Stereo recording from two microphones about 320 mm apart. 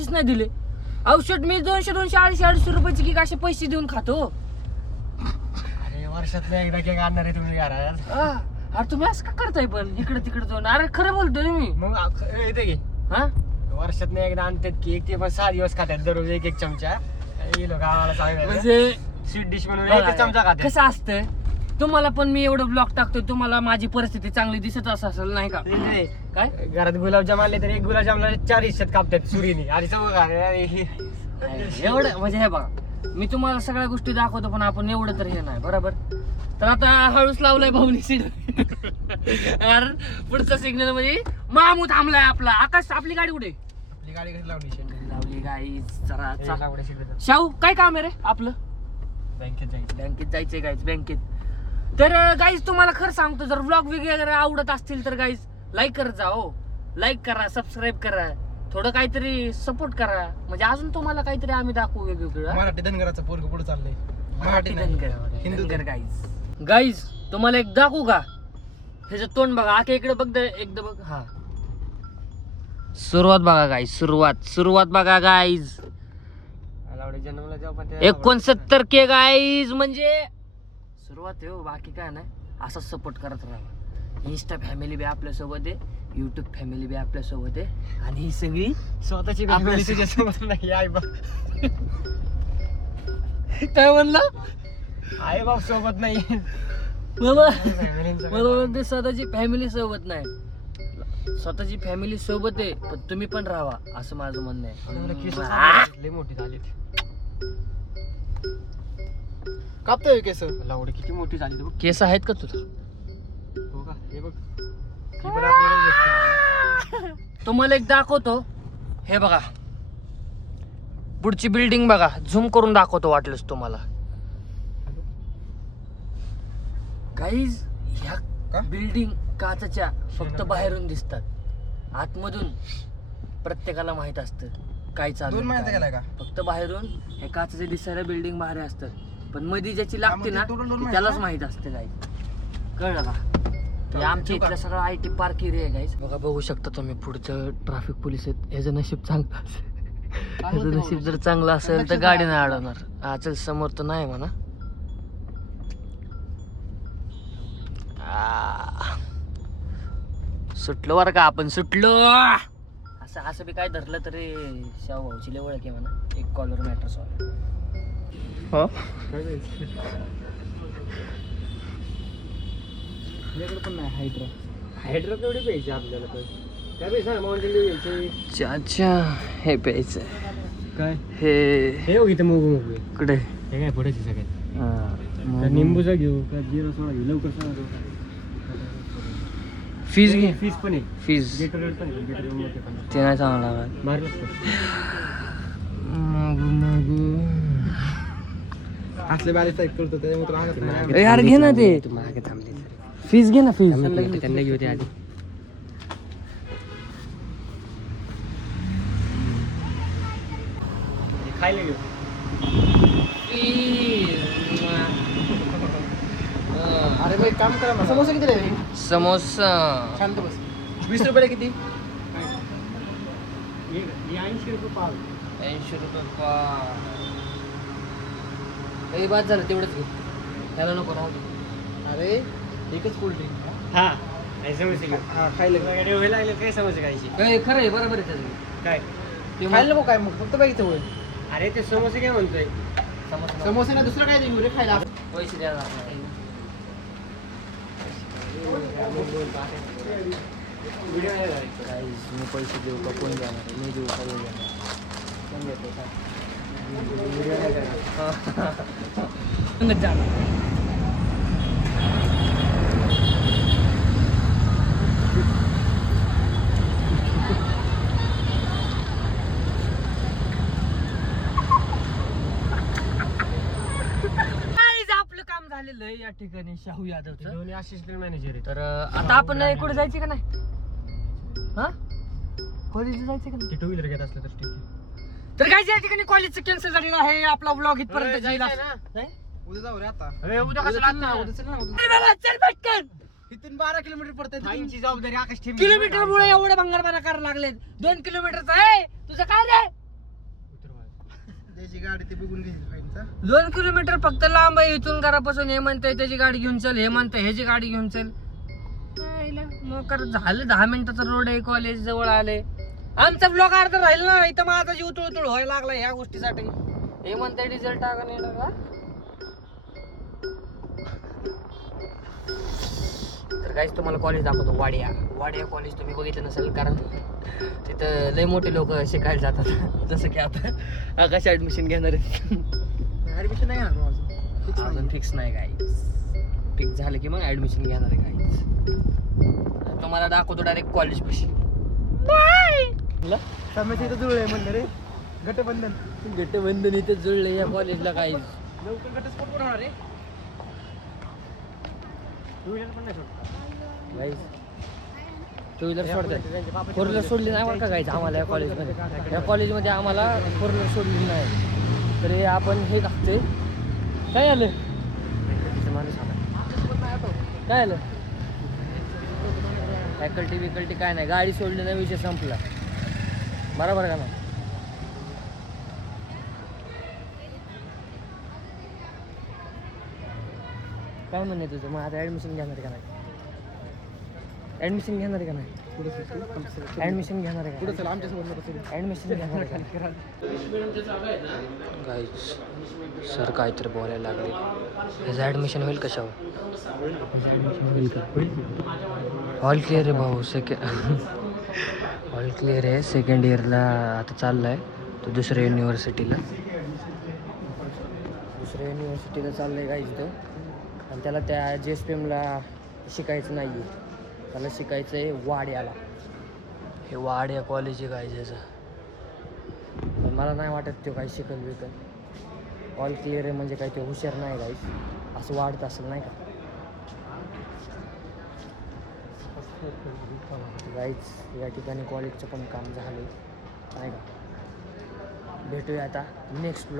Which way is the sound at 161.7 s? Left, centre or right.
Right.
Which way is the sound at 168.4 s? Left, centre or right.
Centre.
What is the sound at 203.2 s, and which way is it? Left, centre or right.
Speech, centre.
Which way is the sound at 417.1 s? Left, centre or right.
Centre.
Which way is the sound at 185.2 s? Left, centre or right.
Centre.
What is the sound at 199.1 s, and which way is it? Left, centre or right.
Speech, left.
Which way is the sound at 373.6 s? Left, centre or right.
Centre.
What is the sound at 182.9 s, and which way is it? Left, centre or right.
Speech, centre.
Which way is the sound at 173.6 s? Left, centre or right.
Centre.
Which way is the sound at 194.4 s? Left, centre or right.
Centre.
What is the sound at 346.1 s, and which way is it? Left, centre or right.
Speech, centre.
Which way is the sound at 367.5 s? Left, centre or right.
Centre.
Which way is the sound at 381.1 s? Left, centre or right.
Centre.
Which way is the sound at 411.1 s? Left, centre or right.
Centre.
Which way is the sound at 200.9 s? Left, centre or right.
Centre.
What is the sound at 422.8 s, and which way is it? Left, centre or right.
Speech, centre.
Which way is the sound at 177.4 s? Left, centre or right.
Centre.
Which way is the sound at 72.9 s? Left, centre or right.
Centre.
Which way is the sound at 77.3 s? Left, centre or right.
Centre.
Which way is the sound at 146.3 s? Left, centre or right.
Centre.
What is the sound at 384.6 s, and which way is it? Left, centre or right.
Speech, centre.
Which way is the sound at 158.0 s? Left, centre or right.
Centre.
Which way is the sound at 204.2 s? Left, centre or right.
Left.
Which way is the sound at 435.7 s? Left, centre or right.
Centre.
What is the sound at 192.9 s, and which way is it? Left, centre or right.
Speech, centre.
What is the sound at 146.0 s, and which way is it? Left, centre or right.
Speech, right.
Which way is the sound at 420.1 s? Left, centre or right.
Centre.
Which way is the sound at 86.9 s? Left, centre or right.
Centre.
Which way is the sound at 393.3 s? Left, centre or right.
Centre.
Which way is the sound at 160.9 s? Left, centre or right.
Centre.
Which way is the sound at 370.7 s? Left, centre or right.
Centre.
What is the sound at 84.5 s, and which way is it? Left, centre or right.
Speech, centre.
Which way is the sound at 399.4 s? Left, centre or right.
Centre.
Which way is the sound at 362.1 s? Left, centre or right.
Centre.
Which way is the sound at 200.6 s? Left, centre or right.
Left.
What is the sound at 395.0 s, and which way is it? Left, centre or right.
Speech, centre.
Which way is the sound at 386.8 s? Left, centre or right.
Centre.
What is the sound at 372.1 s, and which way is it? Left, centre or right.
Vehicle, right.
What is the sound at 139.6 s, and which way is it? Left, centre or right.
Speech, centre.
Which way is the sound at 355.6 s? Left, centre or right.
Centre.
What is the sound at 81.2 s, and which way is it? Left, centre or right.
Speech, centre.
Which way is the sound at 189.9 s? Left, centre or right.
Centre.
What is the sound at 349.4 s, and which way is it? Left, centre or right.
Speech, right.